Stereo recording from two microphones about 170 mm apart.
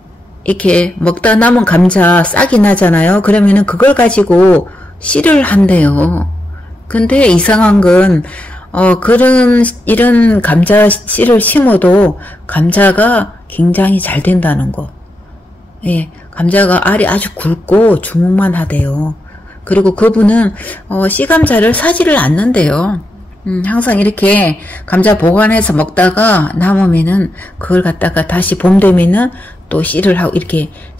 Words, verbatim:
이렇게 먹다 남은 감자 싹이 나잖아요. 그러면은 그걸 가지고 씨를 한대요. 근데 이상한 건 어 그런 이런 감자 씨를 심어도 감자가 굉장히 잘 된다는 거. 예, 감자가 알이 아주 굵고 주먹만 하대요. 그리고 그분은 어 씨감자를 사지를 않는데요. 음, 항상 이렇게 감자 보관해서 먹다가 남으면은 그걸 갖다가 다시 봄 되면은 또 씨를 하고 이렇게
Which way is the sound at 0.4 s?
10° left (ahead or behind).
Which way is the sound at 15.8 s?
10° left (ahead or behind).